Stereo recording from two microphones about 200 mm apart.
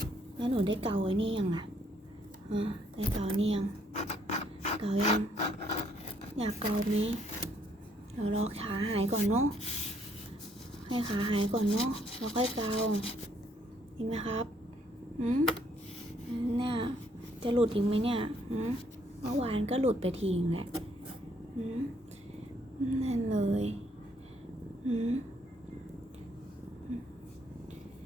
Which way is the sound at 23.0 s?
35° right (ahead or behind).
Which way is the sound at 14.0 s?
30° right (ahead or behind).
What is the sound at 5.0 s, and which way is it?
Filing, 30° left (ahead or behind).